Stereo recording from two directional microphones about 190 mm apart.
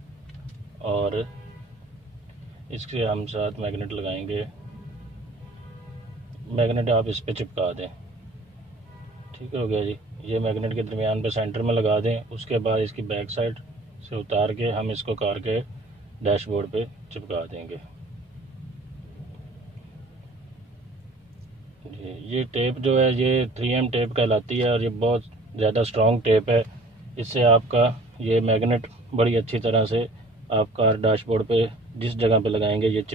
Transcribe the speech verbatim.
और इसके हम साथ मैग्नेट लगाएंगे। मैग्नेट आप इस पे चिपका दें। ठीक हो गया जी। ये मैग्नेट के दरमियान पे सेंटर में लगा दें। उसके बाद इसकी बैक साइड से उतार के हम इसको कार के डैशबोर्ड पे चिपका देंगे। जी ये टेप जो है ये थ्री एम टेप कहलाती है और ये बहुत ज़्यादा स्ट्रॉन्ग टेप है। इससे आपका ये मैग्नेट बड़ी अच्छी तरह से आप कार डैशबोर्ड पे जिस जगह पे लगाएंगे ये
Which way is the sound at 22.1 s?
35° right (ahead or behind).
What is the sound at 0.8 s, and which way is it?
A man's voice, 35° right (ahead or behind).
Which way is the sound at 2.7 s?
35° right (ahead or behind).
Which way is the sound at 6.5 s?
35° right (ahead or behind).